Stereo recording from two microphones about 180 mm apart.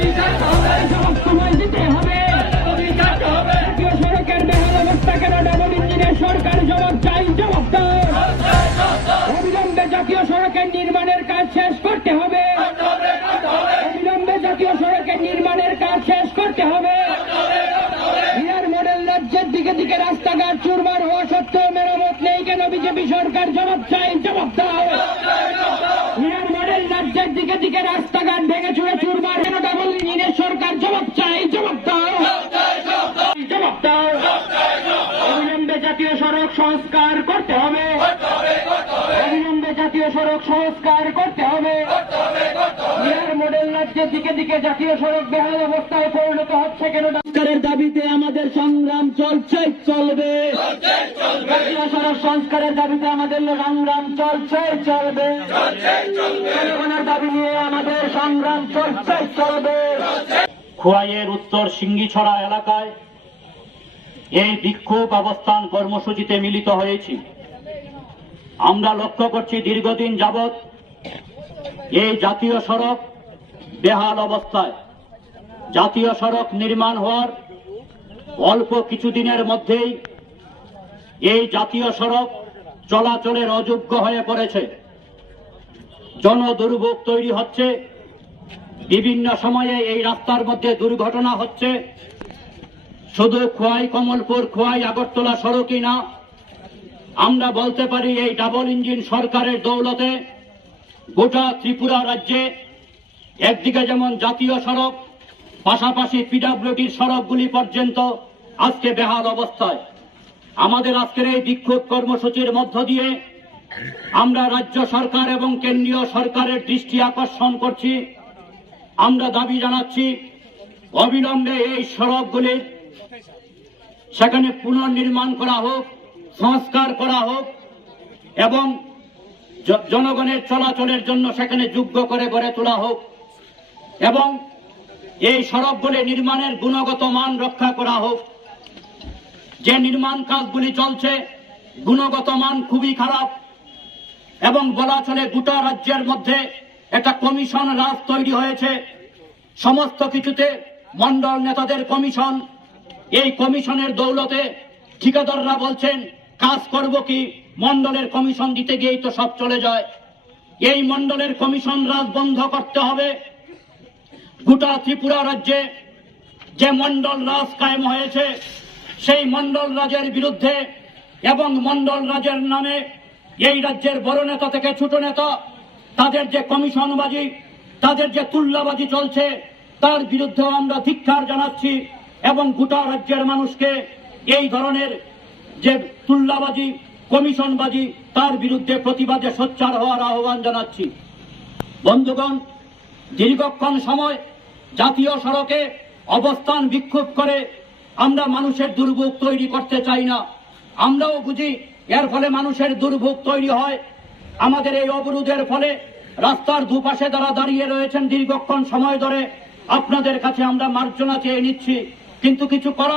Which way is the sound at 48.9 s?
85° right.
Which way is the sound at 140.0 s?
10° right (ahead or behind).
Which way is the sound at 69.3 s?
5° right (ahead or behind).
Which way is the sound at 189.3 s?
5° right (ahead or behind).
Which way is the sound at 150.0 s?
20° left (ahead or behind).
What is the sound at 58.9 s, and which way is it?
A man's voice, 10° right (ahead or behind).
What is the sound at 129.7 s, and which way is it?
A man's voice, 5° right (ahead or behind).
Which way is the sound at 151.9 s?
20° left (ahead or behind).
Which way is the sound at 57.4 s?
5° right (ahead or behind).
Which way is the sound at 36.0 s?
90° right.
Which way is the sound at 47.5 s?
85° right.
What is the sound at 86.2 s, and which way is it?
A man's voice, centre (ahead or behind).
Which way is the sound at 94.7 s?
10° right (ahead or behind).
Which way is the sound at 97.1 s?
10° right (ahead or behind).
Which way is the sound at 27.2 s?
80° right.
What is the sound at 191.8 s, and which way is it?
Speech, centre (ahead or behind).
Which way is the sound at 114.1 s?
10° right (ahead or behind).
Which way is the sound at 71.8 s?
10° right (ahead or behind).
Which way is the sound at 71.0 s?
40° left (ahead or behind).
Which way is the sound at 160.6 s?
Centre (ahead or behind).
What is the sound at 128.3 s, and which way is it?
A man's voice, 5° right (ahead or behind).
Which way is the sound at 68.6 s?
10° right (ahead or behind).